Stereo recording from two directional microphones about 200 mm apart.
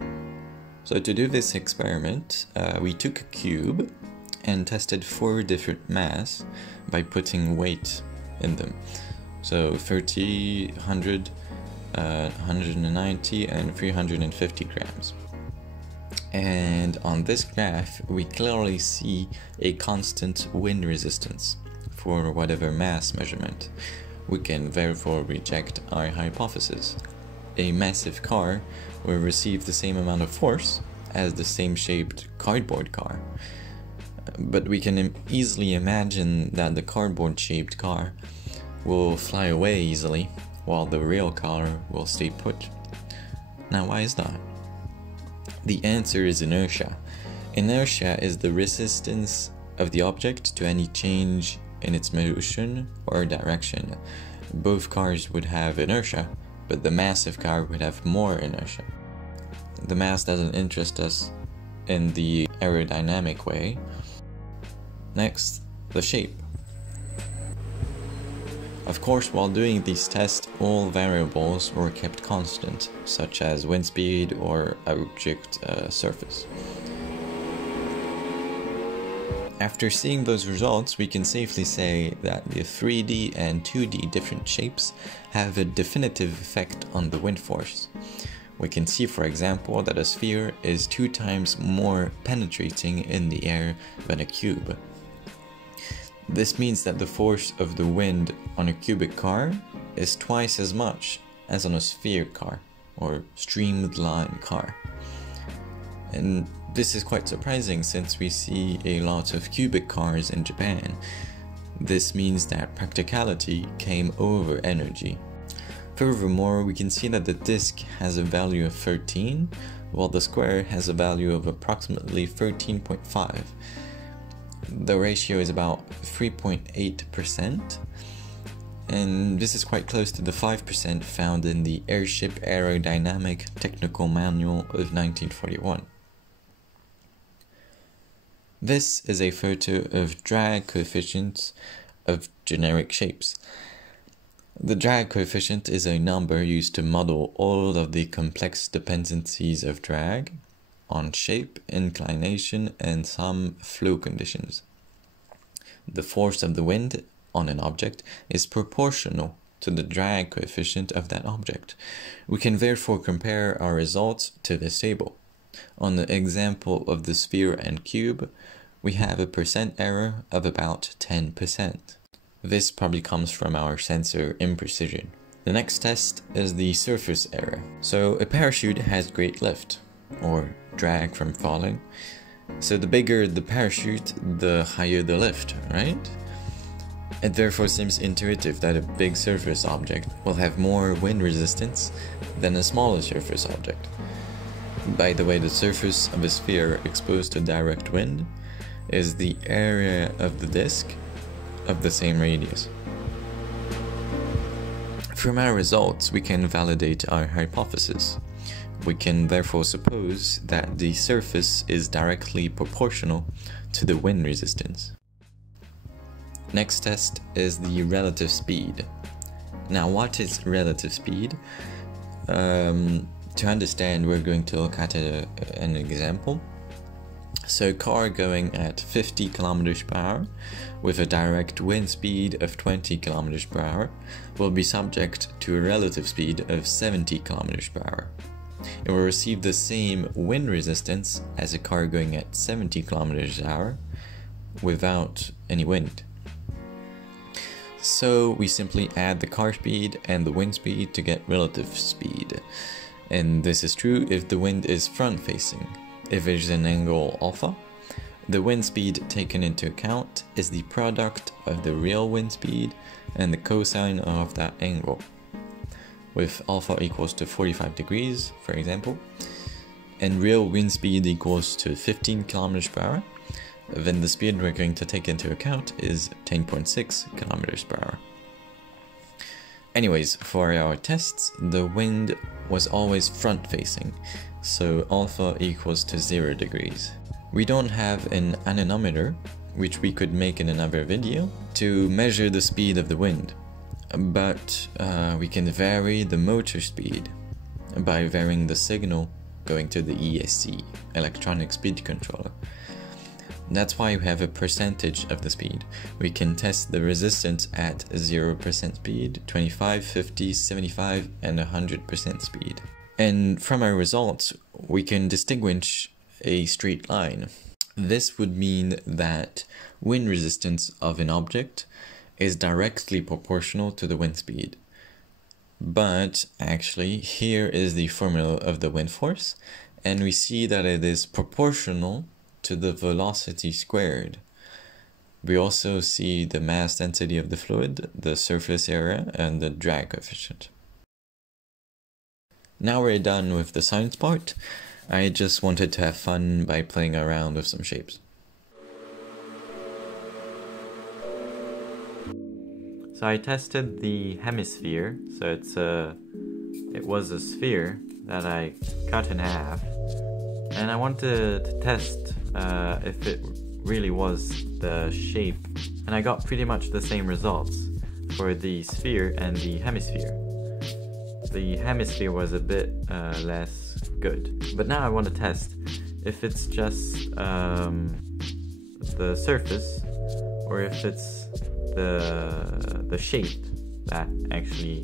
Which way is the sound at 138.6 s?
35° right (ahead or behind).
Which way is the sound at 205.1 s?
45° right (ahead or behind).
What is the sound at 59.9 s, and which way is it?
Speech, 35° right (ahead or behind).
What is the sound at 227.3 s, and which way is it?
Speech, 40° right (ahead or behind).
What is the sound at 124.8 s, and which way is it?
Speech, 40° right (ahead or behind).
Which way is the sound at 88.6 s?
35° right (ahead or behind).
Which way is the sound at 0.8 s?
35° right (ahead or behind).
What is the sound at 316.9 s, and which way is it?
Speech, 45° right (ahead or behind).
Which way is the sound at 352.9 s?
10° right (ahead or behind).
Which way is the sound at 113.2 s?
40° right (ahead or behind).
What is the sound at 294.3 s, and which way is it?
Speech, 45° right (ahead or behind).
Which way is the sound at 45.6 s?
40° right (ahead or behind).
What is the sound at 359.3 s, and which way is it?
Music, 5° right (ahead or behind).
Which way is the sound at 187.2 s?
45° right (ahead or behind).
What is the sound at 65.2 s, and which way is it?
Speech, 35° right (ahead or behind).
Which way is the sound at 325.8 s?
40° right (ahead or behind).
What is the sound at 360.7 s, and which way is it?
Speech, 10° right (ahead or behind).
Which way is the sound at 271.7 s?
40° right (ahead or behind).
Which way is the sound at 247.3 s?
35° right (ahead or behind).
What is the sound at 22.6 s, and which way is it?
Speech, 40° right (ahead or behind).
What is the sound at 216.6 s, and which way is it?
Speech, 40° right (ahead or behind).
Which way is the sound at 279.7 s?
45° right (ahead or behind).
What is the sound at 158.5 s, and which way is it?
Speech, 35° right (ahead or behind).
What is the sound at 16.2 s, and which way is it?
Speech, 40° right (ahead or behind).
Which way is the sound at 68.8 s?
35° right (ahead or behind).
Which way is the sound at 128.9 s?
35° right (ahead or behind).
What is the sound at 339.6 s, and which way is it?
Speech, 35° right (ahead or behind).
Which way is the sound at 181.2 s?
35° right (ahead or behind).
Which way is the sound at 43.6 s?
35° right (ahead or behind).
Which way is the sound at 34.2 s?
40° right (ahead or behind).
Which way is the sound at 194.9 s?
45° right (ahead or behind).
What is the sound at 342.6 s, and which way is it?
Speech, 35° right (ahead or behind).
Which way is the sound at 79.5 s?
35° right (ahead or behind).